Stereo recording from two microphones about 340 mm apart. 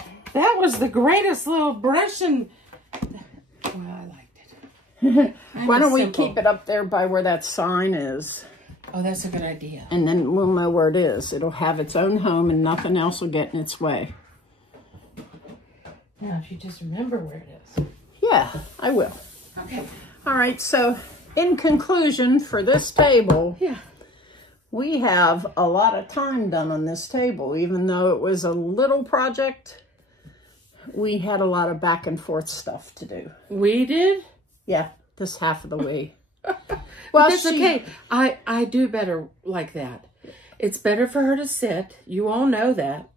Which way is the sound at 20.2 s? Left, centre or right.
Centre.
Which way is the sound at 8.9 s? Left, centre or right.
Right.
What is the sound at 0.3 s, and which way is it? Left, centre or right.
Speech, centre.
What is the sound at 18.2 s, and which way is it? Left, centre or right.
Speech, centre.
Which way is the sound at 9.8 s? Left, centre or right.
Centre.